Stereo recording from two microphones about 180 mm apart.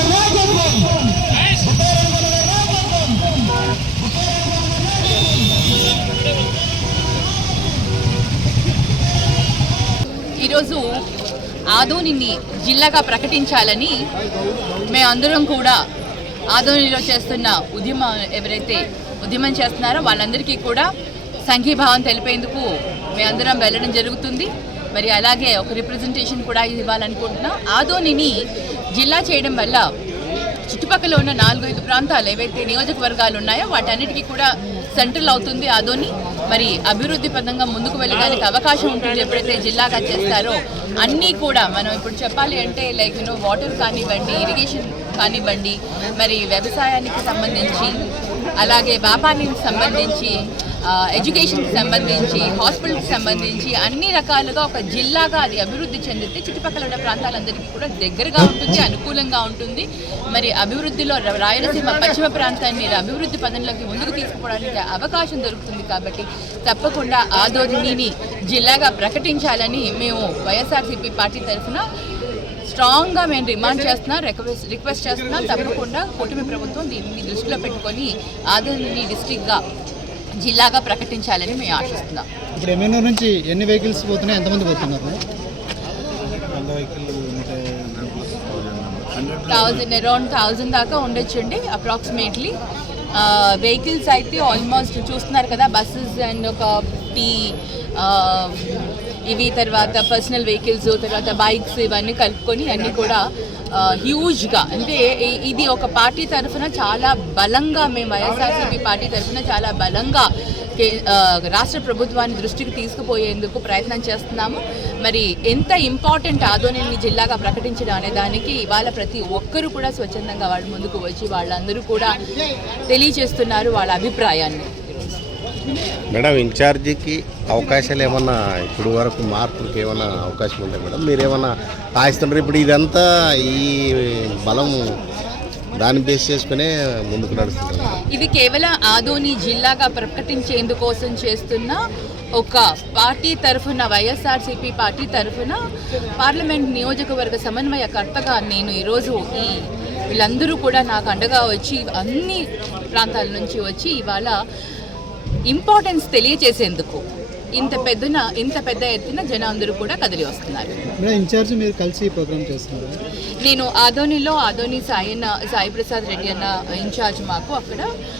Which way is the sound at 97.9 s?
5° left (ahead or behind).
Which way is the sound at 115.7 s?
Centre (ahead or behind).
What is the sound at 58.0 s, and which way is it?
Speech, centre (ahead or behind).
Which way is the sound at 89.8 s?
5° left (ahead or behind).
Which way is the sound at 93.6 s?
10° left (ahead or behind).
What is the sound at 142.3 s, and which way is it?
A woman's voice, 5° left (ahead or behind).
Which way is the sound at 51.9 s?
25° left (ahead or behind).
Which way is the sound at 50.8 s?
5° left (ahead or behind).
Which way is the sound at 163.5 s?
Centre (ahead or behind).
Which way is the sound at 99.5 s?
5° left (ahead or behind).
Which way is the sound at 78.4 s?
Centre (ahead or behind).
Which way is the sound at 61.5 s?
25° left (ahead or behind).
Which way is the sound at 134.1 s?
25° right (ahead or behind).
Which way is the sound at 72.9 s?
Centre (ahead or behind).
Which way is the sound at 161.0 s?
45° right (ahead or behind).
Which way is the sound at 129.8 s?
20° right (ahead or behind).